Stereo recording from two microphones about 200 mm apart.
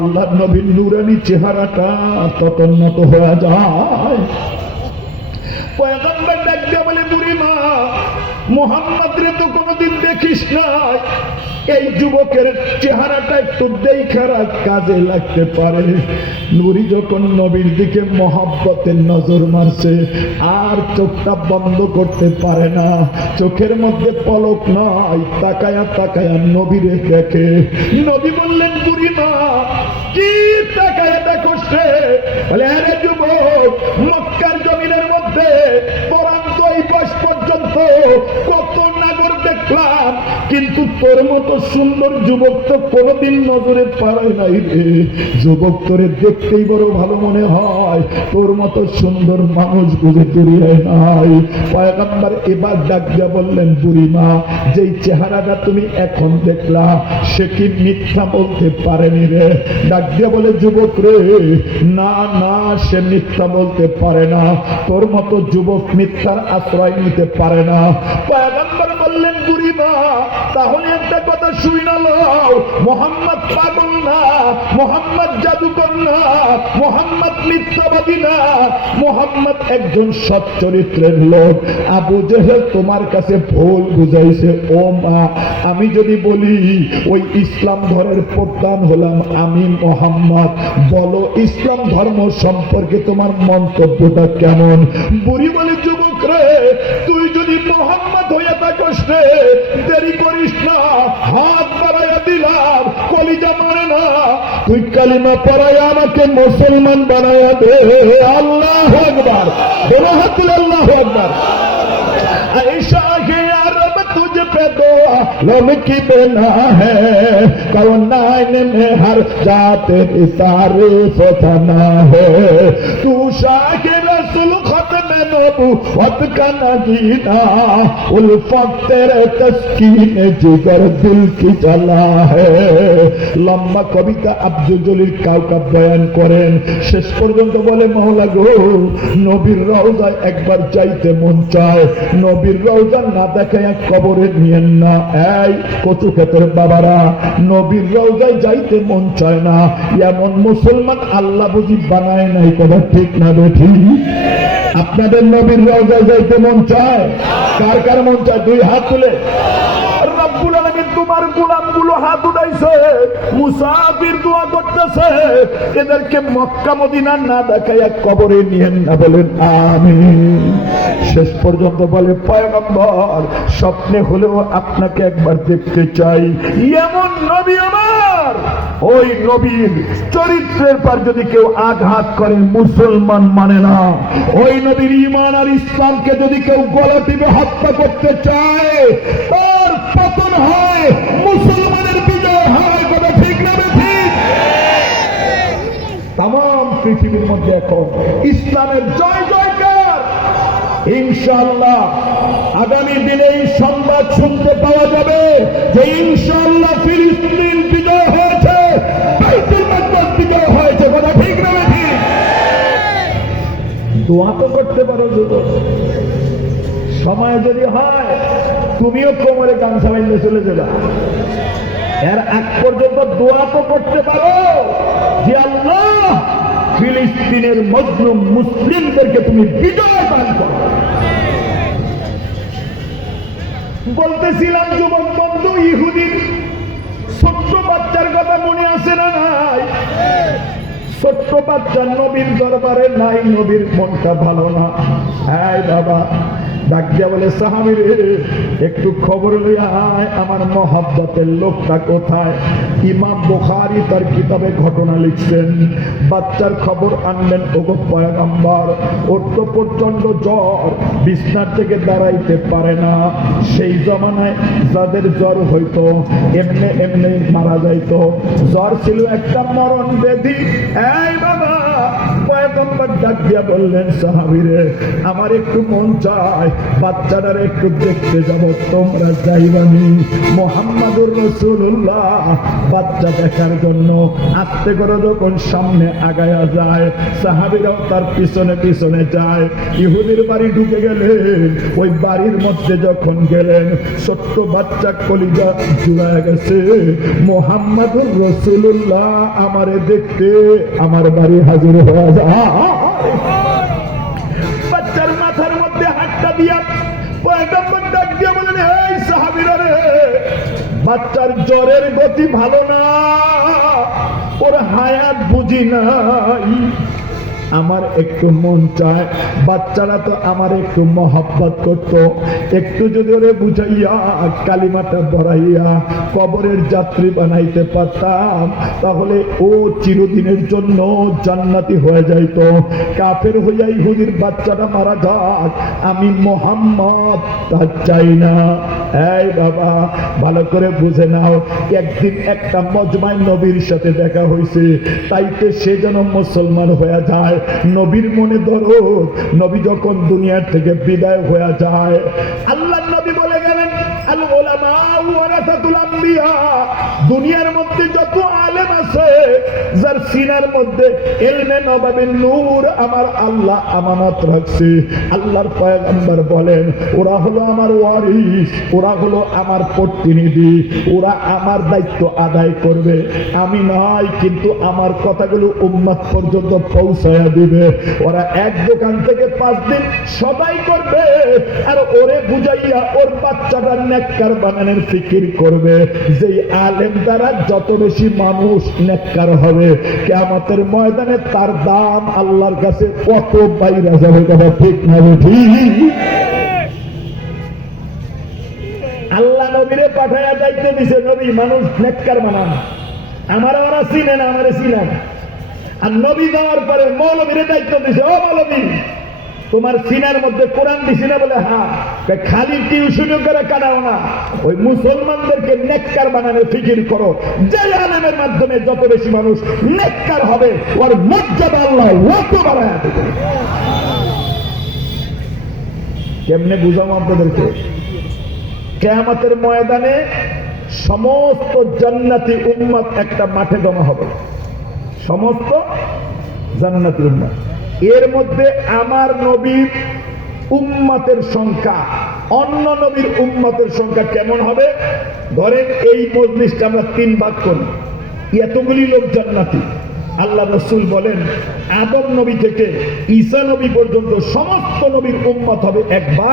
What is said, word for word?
আল্লাহর নবীর নূরানি চেহারাটা ততোন্নত হয়ে যায়। পয়গম্বর ডাক দিয়ে বলে, বুড়িমা, মুহাম্মদ রে তো কোনোদিন দেখিস নাই, এই যুবকের চেহারাটা একটু দেখার কাজে লাগতে পারে। নূরি যখন নবীর দিকে মহব্বতের নজর মারছে, আর চোখটা বন্ধ করতে পারে না, চোখের মধ্যে পলক নাই, তাকায়া তাকায়া নবীরে দেখে। নবী বললেন, বুড়িমা, কি তাকায়া দেখো? সে বলে, আরে যুবক, মক্কার জমিনের মধ্যে পরান্ত এই বয়স পর্যন্ত কত নাগর দেখলাম, কিন্তু তোর মতো সুন্দর যুবক তো কোনোদিন নজরে পাড়ায় নাই রে। যুবক তোরে দেখতেই বড় ভালো মনে হয়, তোর মতো সুন্দর মানুষ বুঝে দুনিয়ায় নাই। পয়গম্বর এবার ডাক দিয়া বললেন, বুড়িমা, যেই চেহারাটা তুমি এখন দেখলা, সে কি মিথ্যা বলতে পারেনি রে? ডাক দিয়া বলে, যুবক রে, না না, সে মিথ্যা বলতে পারে না, তোর মতো যুবক মিথ্যার আশ্রয় নিতে পারে না। পয়গম্বর বললেন, বুড়িমা, তাহলে একটা কথা শুই না লও, মুহাম্মদ পাগল না, মুহাম্মদ জাদুকর না, মুহাম্মদ মিথ্যাবাদী না, মুহাম্মদ একজন সৎ চরিত্রের লোক। আবু জেহেল তোমার কাছে ভুল বুঝাইছে। ও মা, আমি যদি বলি ওই ইসলাম ধর্মের প্রধান হলাম আমি মুহাম্মদ, বলো ইসলাম ধর্ম সম্পর্কে তোমার মন্তব্যটা কেমন? বুড়ি বলে, যুবক রে, তুই যদি মুহাম্মদ হইয়া থাকস রে, দেরি করিস না, হাত বাড়াইয়া দিলাম, কলিজা মানে না, তুই কালিমা পড়াইয়া আমাকে মুসলমান বানাইয়া দে। আল্লাহু আকবার, বলো হাতুল আল্লাহু আকবার। আয়েশা কে আরব तुझ पे दो लोम की बना है, कौनाइन में हर जाते तारीफ फना है, तू शाह रसूल खत्म नबूवत का नगीना, उल्फत तेरे तस्कीन जिगर दिल की जला है। लम्बा कविता আব্দুল জলিল কাউকাব বয়ান করেন, শেষ পর্যন্ত বলে, মাওলা গো, নবীর রওজায় একবার যাইতে মন চায়, নবীর রওজা না দেখায়া কবরে নিয়েন না। এই কচু ক্ষেতের বাবারা, নবীর রওজায় যাইতে মন চায় না, এমন মুসলমান আল্লাহ বুঝি বানায় নাই। কথা ঠিক না বেঠি? আপনাদের নবীর রওজায় যাইতে মন চায়? কার কার মন চায়? দুই হাত তুলে। রব্বুল আলামিন তোমার গোলামগুলো হাত উঠাইছে, মুসাফির দোয়া করতেছে, এদেরকে মক্কা মদিনা না দেখাইয়া কবরে নিয়েন না, বলেন আমিন। শেষ পর্যন্ত বলে, পয়গম্বর, স্বপ্নে হলেও আপনাকে একবার দেখতে চাই। এমন নবী আমার, ওই নবীর চরিত্রের পর যদি কেউ আঘাত করে মুসলমান মানে না, ওই নবীর ঈমান আর ইসলামকে যদি কেউ গলা টিপে হত্যা করতে চায়, তার পতন হয়, মুসলমানের বিজয় হয়। কথা ঠিক না ঠিক? তাম পৃথিবীর মধ্যে এখন ইসলামের জয় জয়কার। ইনশাআল্লাহ আগামী দিনে এই সংবাদ শুনতে পাওয়া যাবে যে ইনশাআল্লাহ ফিলিস্তিন বিজয় হয়েছে, বাইতুল মাকদাস বিজয় হয়েছে। কথা ঠিক না ঠিক? দোয়া তো করতে পারো, যুবক, সময় যদি হয় তুমিও কোমরে গামছা বাঁধতে চলে যাবে। এর আগ পর্যন্ত দোয়া তো করতে পারো যে আল্লাহ, ফিলিস্তিনের মজলুম মুসলিমদেরকে তুমি বিজয় দান করো। বলতেছিলাম যুবক বন্ধু, ইহুদির ছোট্ট বাচ্চার কথা মনে আছে না নাই? ছোট্ট বাচ্চা নবীর দরবারে নাই, নবীর মনটা ভালো না। হ্যাঁ বাবা ডাক দিয়া বলে, সাহাবী রে একটু খবর লইয়া আয়, আমার মহব্বতের লোকটা কোথায়? ইমাম বুখারী তার কিতাবে ঘটনা লিখছেন, বাচ্চার খবর আনলেন। ওগো পয়গম্বর, ওর তো প্রচন্ড জ্বর, বিছানা থেকে দাঁড়াইতে পারে না। সেই জমানায় যাদের জ্বর হইতো এমনি এমনি মারা যাইতো। জ্বর ছিল একটা মরণ ব্যাধি। এই বাবা পয়গম্বর ডাক দিয়া বললেন, সাহাবী রে আমার একটু মন চায় বাচ্চাটার একটু দেখতে যাব, তোমরা যাইবানি? মুহাম্মাদুর রাসূলুল্লাহ বাচ্চা দেখার জন্য আস্তে করে যখন সামনে আগায়া যায়, সাহাবীরাও তার পিছনে পিছনে যায়। ইহুদির বাড়ি ঢুকে গেলেন। ওই বাড়ির মধ্যে যখন গেলেন, ছোট্ট বাচ্চা কলিজা জুড়ায় গেছে। মুহাম্মাদুর রাসূলুল্লাহ আমারে দেখতে আমার বাড়ি হাজির হয়ে যায়। বাচ্চার মাথার মধ্যে হাতটা দিয়া পয়গম্বর ডাক দিয়া বলেন, এই সাহাবীরা রে, বাচ্চার জ্বরের গতি ভালো না, ওর হায়াত বুঝি নাই। আমার একটু মন চায়, বাচ্চারা তো আমার একটু মহব্বত করতো, একটু যদি ওরে বুঝাইয়া কালিমাটা বড়াইয়া কবরের যাত্রী বানাইতে পারতাম, তাহলে ও চিরদিনের জন্য জান্নাতি হয়ে যাইত। কাফের হইয়া ইহুদির বাচ্চাটা মারা যাক, আমি মুহাম্মদ তা চাই না। এই বাবা ভালো করে বুঝে নাও, একদিন একটা মজমায় নবীর সাথে দেখা হয়েছে, তাইতে সে যেন মুসলমান হয়ে যায়। নবীর মনে ধরো, নবী যখন দুনিয়ার থেকে বিদায় হয়ে যায়, আল্লাহর নবী বলে গেলেন, আল উলামা ওয়ারাসাতুল আম্বিয়া, দুনিয়ার মধ্যে যত আলেম আছে, যার সিনার মধ্যে ইলমে নববীর নূর আমার আল্লাহ আমানত রাখছে, আল্লাহর পয়গম্বর বলেন ওরা হলো আমার ওয়ারিস, ওরা হলো আমার প্রতিনিধি, ওরা আমার দায়িত্ব আদায় করবে। আমি নয়, কিন্তু আমার কথাগুলো উম্মত পর্যন্ত পৌঁছায়া দিবে। ওরা এক দোকান থেকে পাঁচ দিন সবাই করবে, আর ওরে বুঝাইয়া ওর বাচ্চাটার নেককার বানানোর ফিকির করবে। যেই আলেম দ্বারা যত বেশি মানুষ নেককার হবে, কিয়ামতের ময়দানে তার দাম আল্লাহর কাছে কত বাইরে যাবে। কথা ঠিক না? ঠিক। আল্লাহ নবীরে পাঠাইয়া দায়িত্ব দিছে, নবী মানুষ নেককার বানান। আমার ওরা চিনে না, আমারে চিনেন। আর নবী যাওয়ার পরে মৌলবীরে দায়িত্ব দিছে, ও মৌলবী তোমার সিনার মধ্যে কোরআন দিছি না? বলে হ্যাঁ। খালি টিউশনও করে কাটাও না, ওই মুসলমানদেরকে নেককার বানানোর ফিকির করো। যে আলেমের মাধ্যমে যত বেশি মানুষ নেককার হবে, ওর মর্যাদা আল্লাহ অত বাড়ায় দেবে। কেমনে বুঝাবো আপনাদেরকে? কিয়ামতের ময়দানে সমস্ত জান্নাতি উম্মত একটা মাঠে জমা হবে, সমস্ত জান্নাতি উম্মত। এর মধ্যে আমার নবীর উম্মতের সংখ্যা অন্য নবীর উম্মতের সংখ্যা কেমন হবে? ধরেন এই মজলিসটা আমরা তিন ভাগ করি, এতগুলি লোক জান্নাতি। আল্লাহ রাসূল বলেন আদম নবী থেকে ঈসা নবী পর্যন্ত সমস্ত নবীর উম্মত হবে এক ভাগ।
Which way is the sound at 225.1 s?
40° right (ahead or behind).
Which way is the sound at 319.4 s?
50° right (ahead or behind).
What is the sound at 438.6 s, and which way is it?
A man's voice, 35° right (ahead or behind).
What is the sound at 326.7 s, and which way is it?
A man's voice, 40° right (ahead or behind).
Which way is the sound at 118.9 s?
40° right (ahead or behind).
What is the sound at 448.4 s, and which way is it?
A man's voice, 40° right (ahead or behind).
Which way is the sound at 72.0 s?
45° right (ahead or behind).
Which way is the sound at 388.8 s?
45° right (ahead or behind).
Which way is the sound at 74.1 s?
50° right (ahead or behind).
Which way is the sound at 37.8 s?
45° right (ahead or behind).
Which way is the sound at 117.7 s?
45° right (ahead or behind).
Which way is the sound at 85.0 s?
45° right (ahead or behind).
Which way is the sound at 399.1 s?
40° right (ahead or behind).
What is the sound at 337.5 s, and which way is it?
A man's voice, 45° right (ahead or behind).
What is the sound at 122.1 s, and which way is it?
A man's voice, 40° right (ahead or behind).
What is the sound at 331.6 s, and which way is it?
A man's voice, 40° right (ahead or behind).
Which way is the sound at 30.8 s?
50° right (ahead or behind).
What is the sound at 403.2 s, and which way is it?
A man's voice, 40° right (ahead or behind).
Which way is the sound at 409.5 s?
40° right (ahead or behind).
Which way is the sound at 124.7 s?
45° right (ahead or behind).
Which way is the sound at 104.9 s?
45° right (ahead or behind).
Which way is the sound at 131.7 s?
40° right (ahead or behind).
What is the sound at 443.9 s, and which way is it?
A man's voice, 35° right (ahead or behind).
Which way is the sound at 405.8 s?
40° right (ahead or behind).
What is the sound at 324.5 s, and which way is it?
A man's voice, 50° right (ahead or behind).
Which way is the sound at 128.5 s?
40° right (ahead or behind).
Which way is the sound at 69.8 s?
50° right (ahead or behind).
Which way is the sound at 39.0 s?
45° right (ahead or behind).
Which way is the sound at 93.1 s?
45° right (ahead or behind).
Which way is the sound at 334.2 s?
45° right (ahead or behind).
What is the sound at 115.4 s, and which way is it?
A man's voice, 40° right (ahead or behind).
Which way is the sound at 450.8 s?
40° right (ahead or behind).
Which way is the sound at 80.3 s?
45° right (ahead or behind).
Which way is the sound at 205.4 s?
40° right (ahead or behind).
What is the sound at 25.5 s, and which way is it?
A man's voice, 55° right (ahead or behind).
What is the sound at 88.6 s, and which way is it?
A man's voice, 45° right (ahead or behind).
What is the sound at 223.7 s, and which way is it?
A man's voice, 35° right (ahead or behind).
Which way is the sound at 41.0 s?
50° right (ahead or behind).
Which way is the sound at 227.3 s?
40° right (ahead or behind).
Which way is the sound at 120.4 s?
45° right (ahead or behind).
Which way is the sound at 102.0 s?
45° right (ahead or behind).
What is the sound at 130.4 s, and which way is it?
A man's voice, 40° right (ahead or behind).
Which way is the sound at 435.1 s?
40° right (ahead or behind).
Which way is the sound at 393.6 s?
45° right (ahead or behind).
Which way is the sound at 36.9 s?
40° right (ahead or behind).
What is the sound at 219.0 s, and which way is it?
A man's voice, 40° right (ahead or behind).